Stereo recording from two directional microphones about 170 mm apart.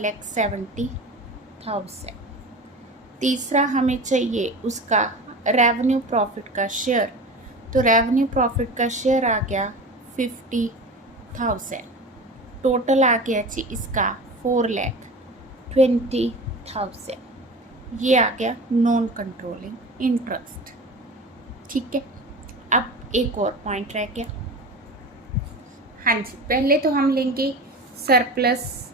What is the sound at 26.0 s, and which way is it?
A woman's voice, 55° right (ahead or behind).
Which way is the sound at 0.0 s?
45° right (ahead or behind).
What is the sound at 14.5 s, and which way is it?
A woman's voice, 45° right (ahead or behind).